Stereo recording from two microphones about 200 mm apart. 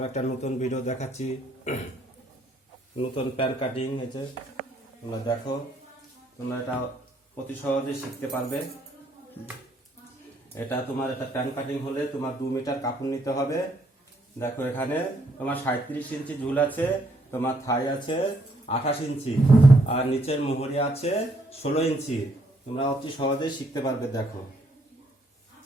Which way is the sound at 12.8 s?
15° left (ahead or behind).